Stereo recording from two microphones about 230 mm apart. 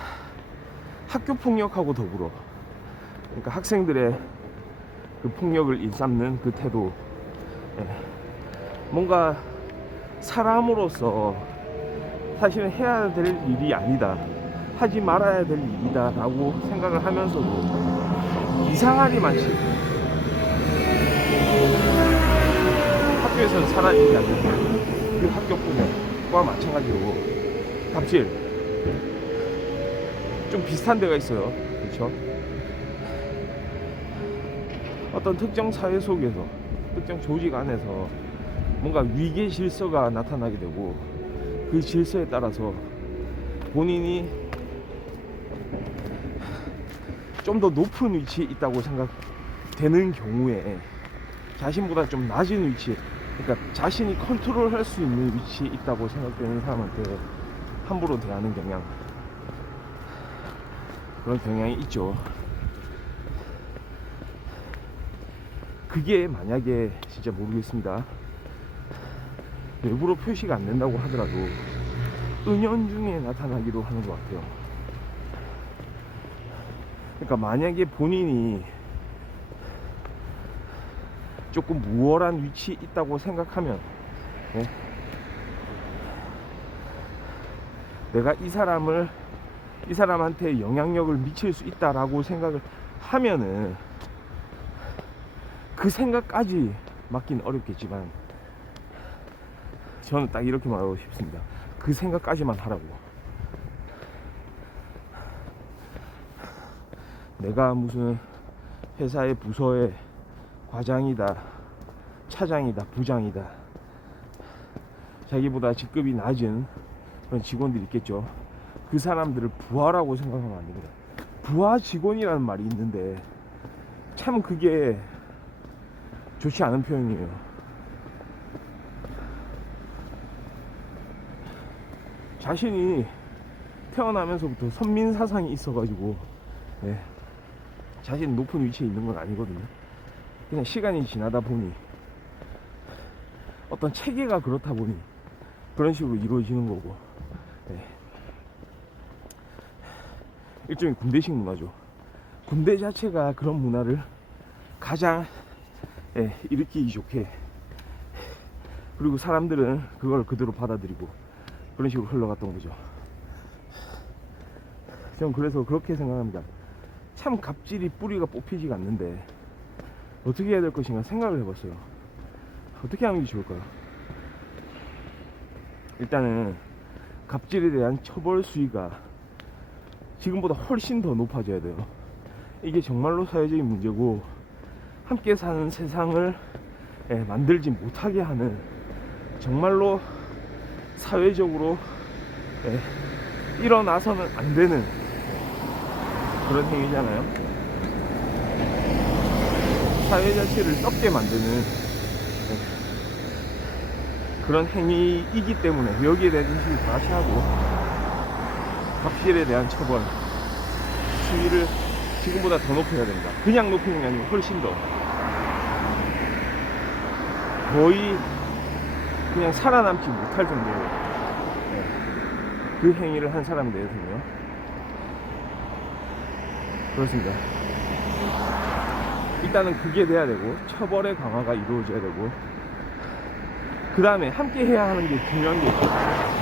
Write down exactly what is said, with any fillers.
학교 폭력하고 더불어, 그러니까 학생들의 그 폭력을 일삼는 그 태도, 뭔가 사람으로서 사실은 해야 될 일이 아니다, 하지 말아야 될 일이다 라고 생각을 하면서도 이상하리만 싫고, 학교에서는 사라지지 않는 그 학교 폭력과 마찬가지로 갑질 좀 비슷한 데가 있어요. 그렇죠? 어떤 특정 사회 속에서, 특정 조직 안에서 뭔가 위계 질서가 나타나게 되고, 그 질서에 따라서 본인이 좀 더 높은 위치에 있다고 생각되는 경우에 자신보다 좀 낮은 위치에, 그러니까 자신이 컨트롤할 수 있는 위치에 있다고 생각되는 사람한테 함부로 대하는 경향, 그런 경향이 있죠. 그게 만약에 진짜 모르겠습니다, 외부로 표시가 안 된다고 하더라도 은연중에 나타나기도 하는 것 같아요. 그러니까 만약에 본인이 조금 무월한 위치에 있다고 생각하면, 네? 내가 이 사람을 이 사람한테 영향력을 미칠 수 있다라고 생각을 하면은 그 생각까지 막긴 어렵겠지만, 저는 딱 이렇게 말하고 싶습니다. 그 생각까지만 하라고. 내가 무슨 회사의 부서의 과장이다, 차장이다, 부장이다, 자기보다 직급이 낮은 그런 직원들이 있겠죠. 그 사람들을 부하라고 생각하면 안 됩니다. 부하 직원이라는 말이 있는데 참 그게 좋지 않은 표현이에요. 자신이 태어나면서부터 선민사상이 있어가지고, 네, 자신 높은 위치에 있는 건 아니거든요. 그냥 시간이 지나다 보니, 어떤 체계가 그렇다 보니 그런 식으로 이루어지는 거고, 네, 일종의 군대식 문화죠. 군대 자체가 그런 문화를 가장, 네, 일으키기 좋게, 그리고 사람들은 그걸 그대로 받아들이고 그런 식으로 흘러갔던 거죠. 저는 그래서 그렇게 생각합니다. 참 갑질이 뿌리가 뽑히지가 않는데 어떻게 해야 될 것인가 생각을 해봤어요. 어떻게 하는 게 좋을까요? 일단은 갑질에 대한 처벌 수위가 지금보다 훨씬 더 높아져야 돼요. 이게 정말로 사회적인 문제고 함께 사는 세상을 만들지 못하게 하는, 정말로 사회적으로 일어나서는 안 되는 그런 행위잖아요. 사회 자체를 썩게 만드는 그런 행위이기 때문에 여기에 대한 인식을 다시 하고 갑질에 대한 처벌 수위를 지금보다 더 높여야 된다. 그냥 높이는 게 아니고 훨씬 더, 거의 그냥 살아남지 못할 정도로 그 행위를 한 사람에 대해서는요. 그렇습니다. 일단은 그게 돼야 되고, 처벌의 강화가 이루어져야 되고, 그 다음에 함께 해야 하는 게 중요한 게 있어요.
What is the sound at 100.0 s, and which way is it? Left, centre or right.
Speech, centre.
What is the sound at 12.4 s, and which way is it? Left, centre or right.
A man's voice, centre.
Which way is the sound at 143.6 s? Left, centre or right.
Centre.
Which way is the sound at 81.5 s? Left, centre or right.
Centre.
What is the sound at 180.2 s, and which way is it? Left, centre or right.
Speech, centre.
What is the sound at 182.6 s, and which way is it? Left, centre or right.
Speech, centre.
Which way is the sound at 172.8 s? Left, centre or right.
Centre.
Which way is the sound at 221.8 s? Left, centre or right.
Left.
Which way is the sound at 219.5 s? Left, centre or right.
Centre.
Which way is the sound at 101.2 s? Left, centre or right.
Centre.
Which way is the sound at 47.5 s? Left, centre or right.
Centre.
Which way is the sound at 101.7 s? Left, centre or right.
Centre.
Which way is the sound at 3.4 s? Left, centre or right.
Centre.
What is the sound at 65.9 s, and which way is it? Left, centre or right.
Speech, centre.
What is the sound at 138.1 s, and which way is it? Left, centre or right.
Speech, centre.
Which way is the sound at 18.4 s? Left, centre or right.
Left.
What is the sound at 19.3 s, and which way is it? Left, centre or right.
Vehicle, left.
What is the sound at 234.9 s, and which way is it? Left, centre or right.
Speech, right.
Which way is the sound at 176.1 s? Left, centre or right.
Centre.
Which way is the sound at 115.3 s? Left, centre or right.
Centre.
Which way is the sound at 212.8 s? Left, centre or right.
Left.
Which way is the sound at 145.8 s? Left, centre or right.
Centre.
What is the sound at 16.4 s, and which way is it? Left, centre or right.
Speech, right.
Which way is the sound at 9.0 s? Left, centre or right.
Centre.